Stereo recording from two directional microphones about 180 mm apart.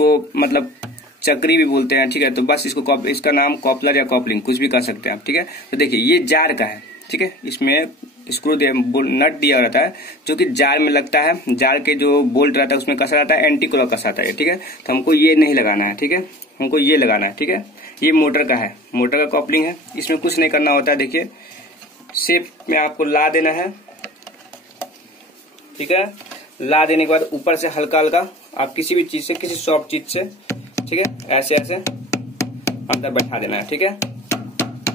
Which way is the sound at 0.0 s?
60° left (ahead or behind).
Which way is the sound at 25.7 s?
35° left (ahead or behind).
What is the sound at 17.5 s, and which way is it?
Speech, 55° left (ahead or behind).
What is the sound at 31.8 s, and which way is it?
Chopping, 15° left (ahead or behind).